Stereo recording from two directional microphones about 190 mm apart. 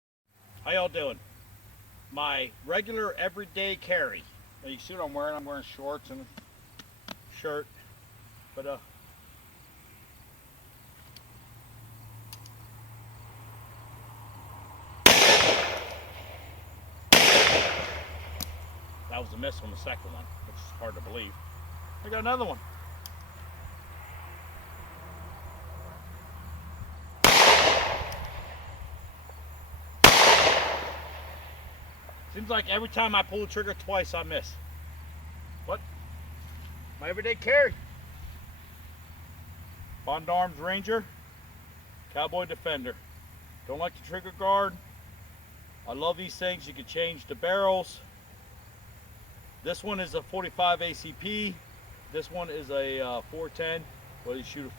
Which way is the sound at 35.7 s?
30° left (ahead or behind).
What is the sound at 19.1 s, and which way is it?
Speech, 25° left (ahead or behind).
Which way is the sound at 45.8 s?
25° left (ahead or behind).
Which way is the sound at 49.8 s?
20° left (ahead or behind).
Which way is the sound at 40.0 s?
20° left (ahead or behind).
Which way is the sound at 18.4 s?
15° left (ahead or behind).